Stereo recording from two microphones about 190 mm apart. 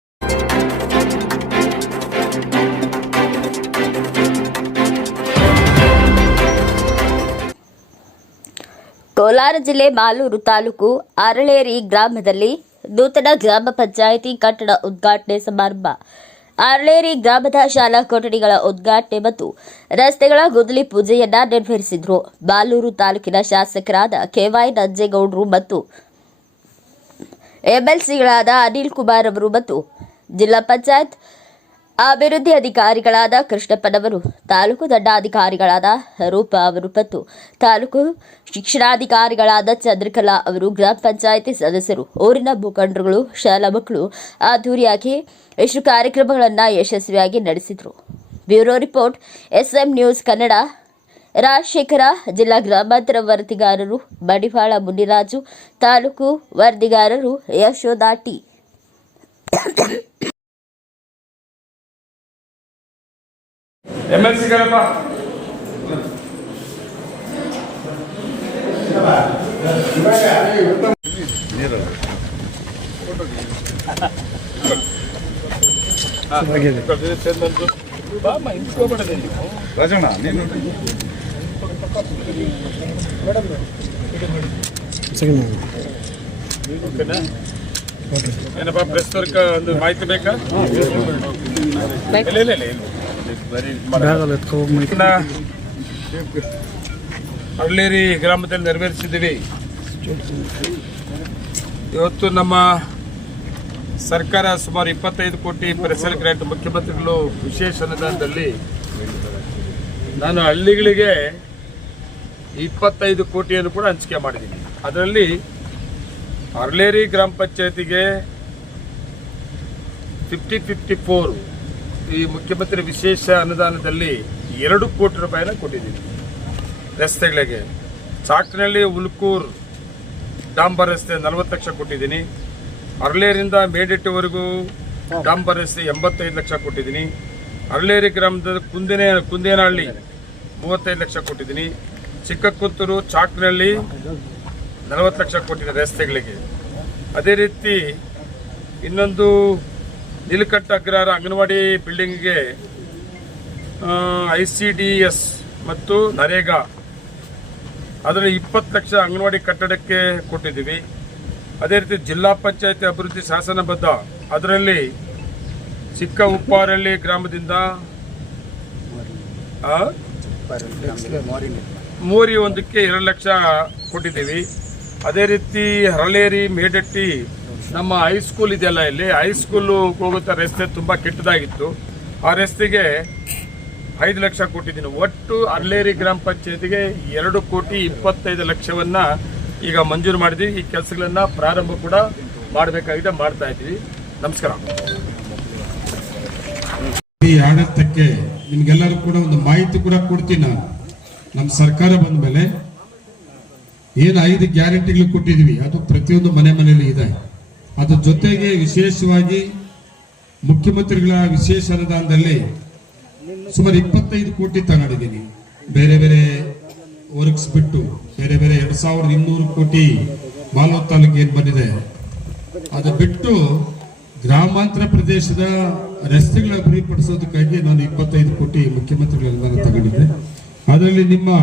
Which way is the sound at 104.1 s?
5° left (ahead or behind).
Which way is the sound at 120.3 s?
5° left (ahead or behind).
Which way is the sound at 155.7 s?
5° left (ahead or behind).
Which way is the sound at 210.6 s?
60° right (ahead or behind).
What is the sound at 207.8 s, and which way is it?
Speech, 70° right (ahead or behind).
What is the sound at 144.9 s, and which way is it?
Speech, 5° left (ahead or behind).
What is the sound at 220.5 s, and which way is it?
A man's voice, 65° right (ahead or behind).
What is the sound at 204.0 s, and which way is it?
A man's voice, 65° right (ahead or behind).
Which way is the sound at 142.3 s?
5° left (ahead or behind).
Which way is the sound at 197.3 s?
65° right (ahead or behind).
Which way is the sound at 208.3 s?
65° right (ahead or behind).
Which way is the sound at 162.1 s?
10° left (ahead or behind).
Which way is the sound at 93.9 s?
5° left (ahead or behind).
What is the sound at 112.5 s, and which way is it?
Speech, 5° left (ahead or behind).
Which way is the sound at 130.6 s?
10° left (ahead or behind).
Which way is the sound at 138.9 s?
5° left (ahead or behind).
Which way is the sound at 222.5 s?
60° right (ahead or behind).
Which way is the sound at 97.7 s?
Centre (ahead or behind).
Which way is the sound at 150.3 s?
5° left (ahead or behind).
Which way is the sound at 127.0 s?
10° left (ahead or behind).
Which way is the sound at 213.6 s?
65° right (ahead or behind).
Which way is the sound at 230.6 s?
65° right (ahead or behind).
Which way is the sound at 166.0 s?
10° left (ahead or behind).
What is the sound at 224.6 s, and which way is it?
A man's voice, 65° right (ahead or behind).